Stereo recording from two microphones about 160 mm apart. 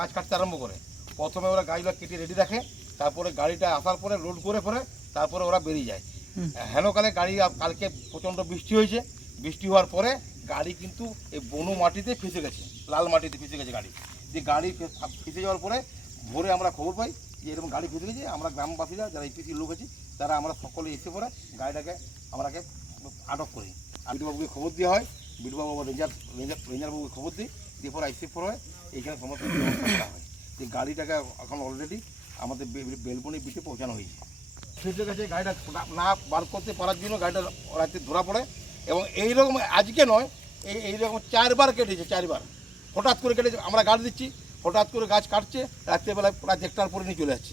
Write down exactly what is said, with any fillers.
কাজ কাটতে আরম্ভ করে। প্রথমে ওরা গাড়িগুলো কেটে রেডি রাখে, তারপরে গাড়িটা আসার পরে লোড করে পরে তারপরে ওরা বেরিয়ে যায়। হেনকালে গাড়ি কালকে প্রচণ্ড বৃষ্টি হয়েছে, বৃষ্টি হওয়ার পরে গাড়ি কিন্তু এই বনু মাটিতে ফেসে গেছে, লাল মাটিতে ফেসে গেছে গাড়ি। যে গাড়ি ফেসে যাওয়ার পরে ভোরে আমরা খবর পাই যে এরকম গাড়ি ফেসে গেছে। আমরা গ্রামবাসীরা যারা ইপিসির লোক আছি তারা আমরা সকলে এসে পরে গাড়িটাকে আমরাকে আটক করি। বিটুবাবুকে খবর দেওয়া হয়, বিটুবাবু রেঞ্জার রেঞ্জার রেঞ্জারবাবুকে খবর দিই, দিয়ে পরে আইসে পরে এইখানে সমস্ত ব্যবস্থা করা হয়। যে গাড়িটাকে এখন অলরেডি আমাদের বেলবনি বিটে পৌঁছানো হয়েছে। ফেসে গেছে গাড়িটা না বার করতে পারার জন্য গাড়িটা রাতে ধরা পড়ে। এবং এইরকম আজকে নয়, এই এইরকম চারবার কেটেছে, চারবার হঠাৎ করে কেটেছে। আমরা গাড়ি দিচ্ছি, হঠাৎ করে গাছ কাটছে, রাত্রেবেলায় প্রায় দেড়টার পরে নিয়ে চলে যাচ্ছে।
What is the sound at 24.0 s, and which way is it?
Speech, 15° left (ahead or behind).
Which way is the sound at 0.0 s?
5° left (ahead or behind).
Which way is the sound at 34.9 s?
5° left (ahead or behind).